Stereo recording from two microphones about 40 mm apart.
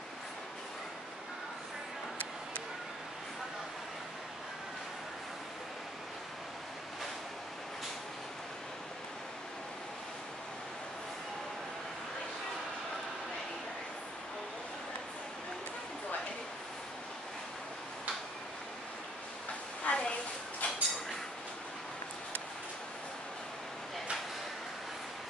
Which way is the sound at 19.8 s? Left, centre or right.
Left.